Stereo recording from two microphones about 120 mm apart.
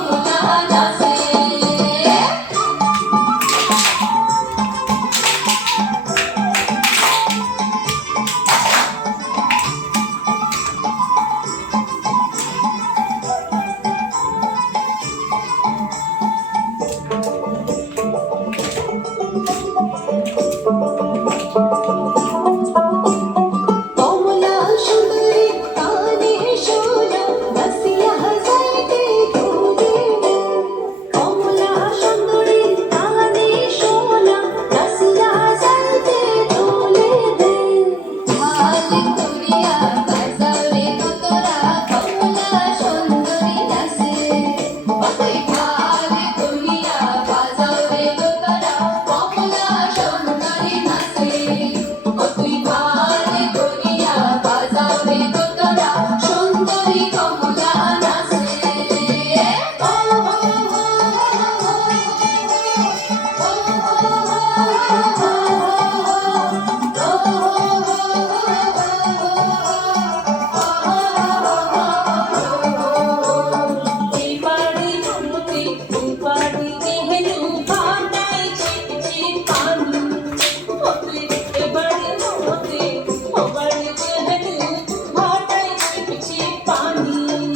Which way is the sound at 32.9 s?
15° right (ahead or behind).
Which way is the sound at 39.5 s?
5° right (ahead or behind).